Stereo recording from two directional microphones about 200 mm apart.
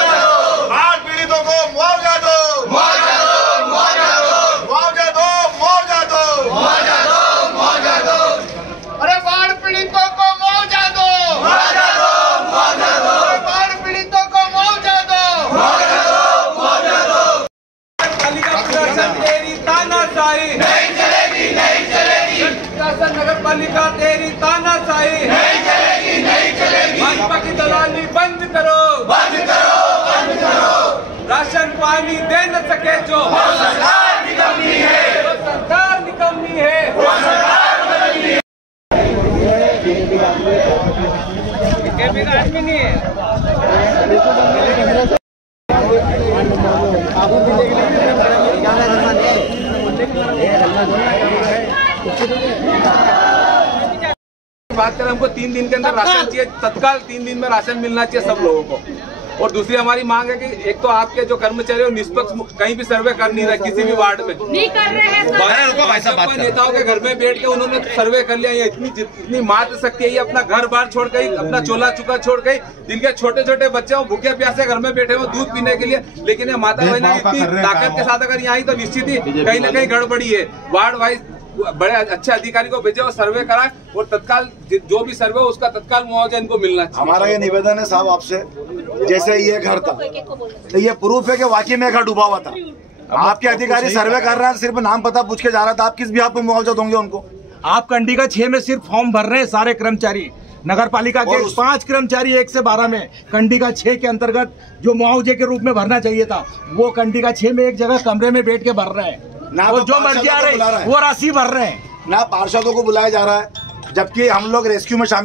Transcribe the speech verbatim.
बाढ़ पीड़ितों को मुआवजा दो, मुआवजा दो, मुआवजा दो, मुआवजा दो, मुआवजा दो, मुआवजा दो, मुआवजा दो। अरे बाढ़ पीड़ितों को मुआवजा दो, मुआवजा दो, मुआवजा दो। बाढ़ पीड़ितों को मुआवजा दो, मुआवजा दो, मुआवजा दो। तेरी तानाशाही नहीं चलेगी, नहीं चलेगी। नगर पालिका तेरी तानाशाही नहीं चलेगी, नहीं चलेगी। भाजपा की दलाली बंद करो, बंद करो, बंद करो। राशन पानी दे न सके जो वो सरकार निकम्मी है, वो सरकार निकम्मी है, वो सरकार बदलनी है। केबी का आदमी नहीं है। बात करें, हमको तीन दिन के अंदर राशन चाहिए, तत्काल तीन दिन में राशन मिलना चाहिए सब लोगों को। और दूसरी हमारी मांग है कि एक तो आपके जो कर्मचारी निष्पक्ष कहीं भी सर्वे कर नहीं रहे, किसी भी वार्ड में नहीं कर रहे हैं। नेताओं के घर में बैठ के उन्होंने सर्वे कर लिया। ये इतनी इतनी मात्र शक्ति है, ये अपना घर बार छोड़ गई, अपना चोला चुका छोड़ गई। जिनके छोटे छोटे बच्चे हो भूखे प्यासे घर में बैठे हो दूध पीने के लिए, लेकिन ये माता बहना इतनी ताकत के साथ अगर यहाँ तो निश्चित ही कहीं ना कहीं गड़बड़ी है। वार्ड वाइज बड़े अच्छे अधिकारी को भेजे और सर्वे कराए और तत्काल जो भी सर्वे हो उसका तत्काल मुआवजा इनको मिलना चाहिए। हमारा ये निवेदन है साहब आपसे, जैसे ये घर था तो ये प्रूफ है कि वाकई में घर डूबा हुआ था। आपके अधिकारी सर्वे कर रहे हैं, सिर्फ नाम पता पूछ के जा रहा था। आप किस भी आपको मुआवजा दोगे उनको? आप कंडी का छह में सिर्फ फॉर्म भर रहे हैं सारे कर्मचारी, नगर पालिका के पांच कर्मचारी एक से बारह में, कंडी का छह के अंतर्गत जो मुआवजे के रूप में भरना चाहिए था वो कंडी का छह में एक जगह कमरे में बैठ के भर रहे हैं ना, तो जो मर्जी आ रहे वो राशि भर रहे हैं ना। पार्षदों को बुलाया जा रहा है, जबकि हम लोग रेस्क्यू में शामिल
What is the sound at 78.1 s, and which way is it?
A man's voice, 15° right (ahead or behind).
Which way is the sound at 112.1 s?
30° right (ahead or behind).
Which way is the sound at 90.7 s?
20° right (ahead or behind).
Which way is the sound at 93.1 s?
5° right (ahead or behind).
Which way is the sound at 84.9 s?
15° right (ahead or behind).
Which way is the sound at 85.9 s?
30° right (ahead or behind).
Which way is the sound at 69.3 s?
10° right (ahead or behind).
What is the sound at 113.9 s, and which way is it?
A man's voice, 15° right (ahead or behind).